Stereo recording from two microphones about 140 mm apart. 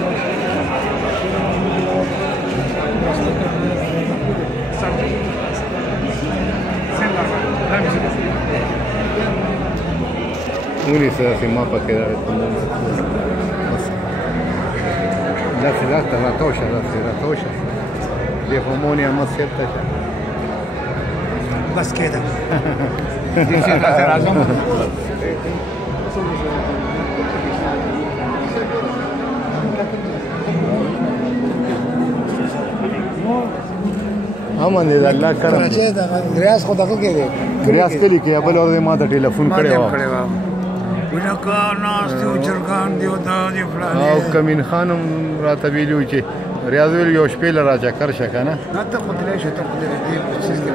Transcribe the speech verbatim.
Unii să se mapa că era la serata, la toscia, la serata toscia. De homonia mă serta așa. La scheda. Deci la serata. Aman de la cara. Trageda, greas cu dacă că greas că că ia băle ori de mată telefon करेवा. Până că n-ați încercat de o dată de flane. Au cămin hanum ratabiliu ce. Reazul eu șpele raja carșa cana. Nata cu tine și tot cu tine.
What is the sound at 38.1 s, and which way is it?
A man's voice, 30° left (ahead or behind).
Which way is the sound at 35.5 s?
40° left (ahead or behind).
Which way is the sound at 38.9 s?
15° left (ahead or behind).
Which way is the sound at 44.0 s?
Centre (ahead or behind).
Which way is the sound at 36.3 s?
25° left (ahead or behind).